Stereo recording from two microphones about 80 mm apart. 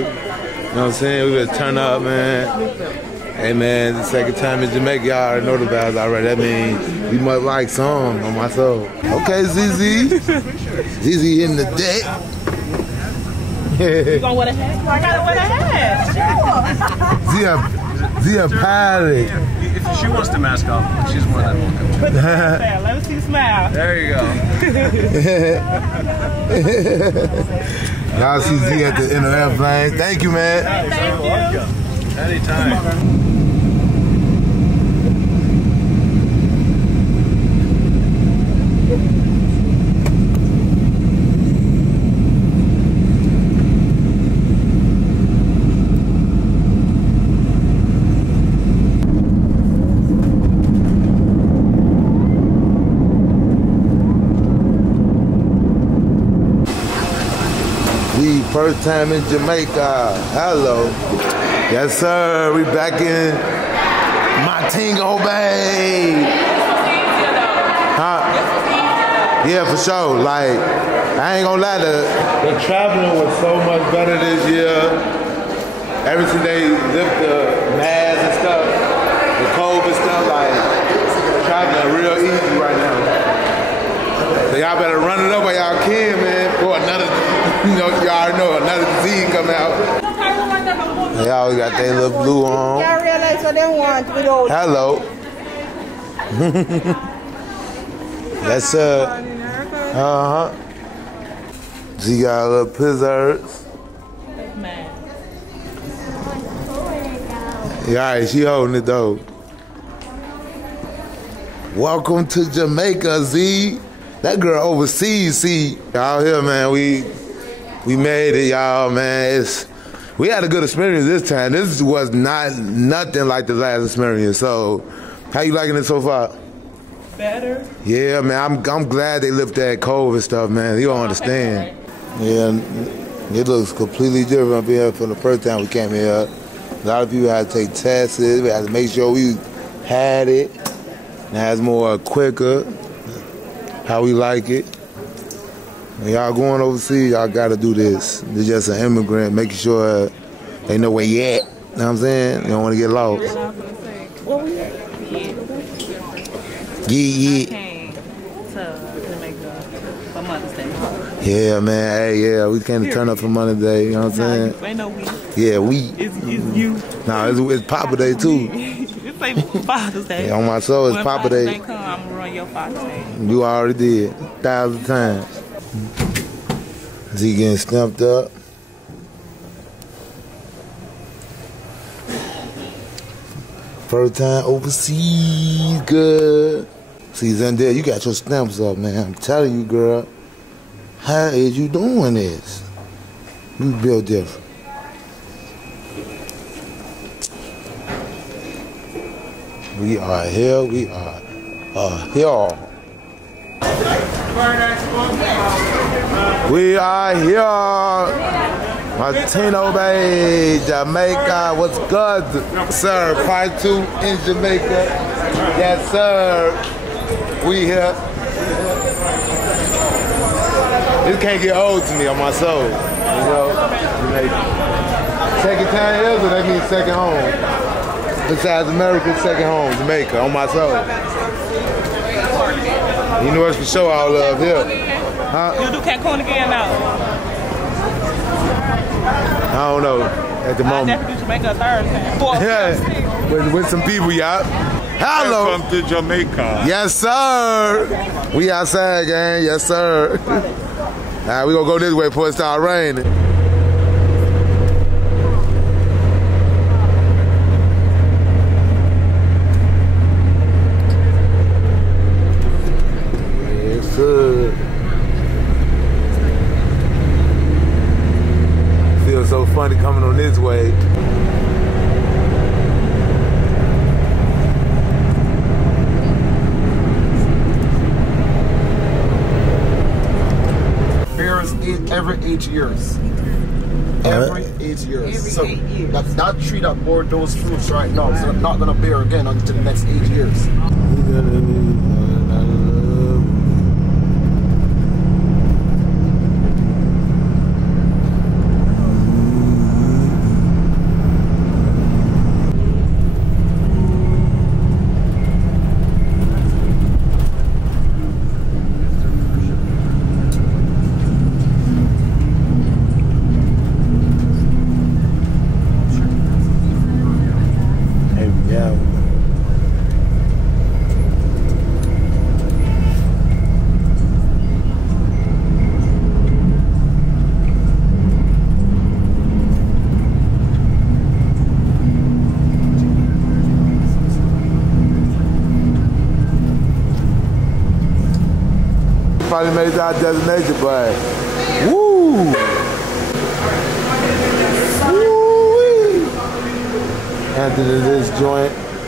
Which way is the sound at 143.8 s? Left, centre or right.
Centre.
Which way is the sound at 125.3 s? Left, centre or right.
Left.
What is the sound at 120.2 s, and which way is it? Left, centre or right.
A man's voice, centre.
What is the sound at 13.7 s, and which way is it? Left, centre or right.
Speech, centre.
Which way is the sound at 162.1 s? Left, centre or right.
Centre.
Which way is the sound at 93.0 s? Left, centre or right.
Right.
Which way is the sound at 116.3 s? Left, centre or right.
Centre.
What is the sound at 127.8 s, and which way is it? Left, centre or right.
A man's voice, left.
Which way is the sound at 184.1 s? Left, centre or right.
Centre.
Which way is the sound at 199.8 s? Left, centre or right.
Centre.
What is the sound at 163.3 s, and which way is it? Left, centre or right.
Speech, centre.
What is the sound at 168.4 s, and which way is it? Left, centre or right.
A man's voice, centre.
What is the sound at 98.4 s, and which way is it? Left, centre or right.
A man's voice, centre.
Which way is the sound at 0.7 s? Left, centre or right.
Centre.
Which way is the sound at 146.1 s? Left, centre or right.
Centre.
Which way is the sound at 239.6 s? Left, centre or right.
Centre.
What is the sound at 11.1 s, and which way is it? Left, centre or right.
Speech, centre.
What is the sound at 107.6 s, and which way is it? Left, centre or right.
A man's voice, centre.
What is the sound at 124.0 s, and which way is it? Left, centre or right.
Speech, centre.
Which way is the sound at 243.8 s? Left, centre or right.
Centre.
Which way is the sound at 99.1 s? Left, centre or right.
Right.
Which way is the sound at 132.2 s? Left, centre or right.
Centre.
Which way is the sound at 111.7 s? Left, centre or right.
Centre.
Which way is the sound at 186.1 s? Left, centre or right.
Centre.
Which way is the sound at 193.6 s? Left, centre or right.
Centre.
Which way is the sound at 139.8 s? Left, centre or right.
Centre.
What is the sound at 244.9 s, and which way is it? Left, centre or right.
Speech, centre.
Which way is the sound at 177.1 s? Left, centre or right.
Centre.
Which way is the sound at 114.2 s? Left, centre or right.
Centre.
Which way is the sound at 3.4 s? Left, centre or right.
Centre.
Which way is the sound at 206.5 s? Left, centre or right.
Centre.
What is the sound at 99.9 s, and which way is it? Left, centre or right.
Speech, centre.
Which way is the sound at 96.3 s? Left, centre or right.
Centre.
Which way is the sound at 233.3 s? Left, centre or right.
Centre.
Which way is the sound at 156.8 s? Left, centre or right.
Centre.